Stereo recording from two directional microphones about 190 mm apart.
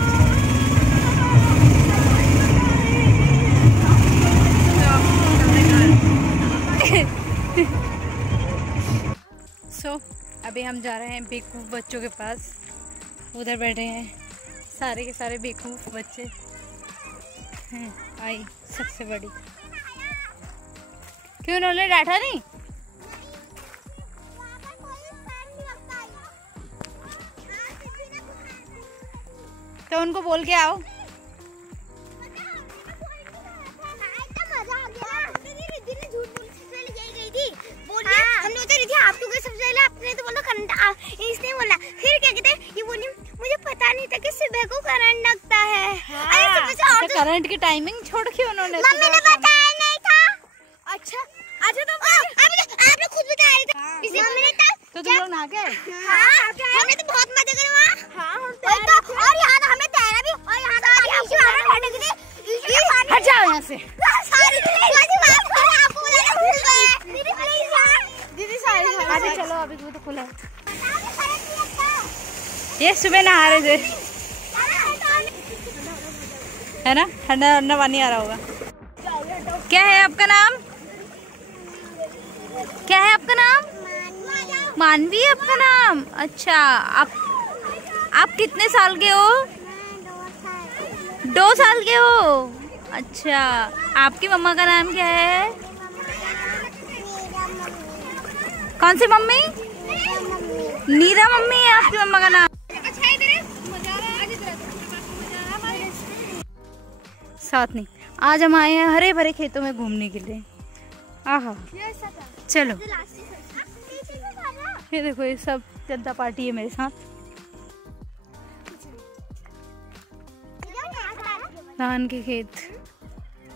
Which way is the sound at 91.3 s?
Centre (ahead or behind).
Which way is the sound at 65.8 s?
20° left (ahead or behind).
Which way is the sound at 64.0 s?
10° left (ahead or behind).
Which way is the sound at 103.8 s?
30° left (ahead or behind).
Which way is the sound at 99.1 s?
20° left (ahead or behind).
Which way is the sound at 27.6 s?
50° right (ahead or behind).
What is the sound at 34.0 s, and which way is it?
Music, 25° right (ahead or behind).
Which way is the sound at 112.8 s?
30° right (ahead or behind).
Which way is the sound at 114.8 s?
10° right (ahead or behind).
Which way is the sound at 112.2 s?
Centre (ahead or behind).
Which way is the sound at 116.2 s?
5° left (ahead or behind).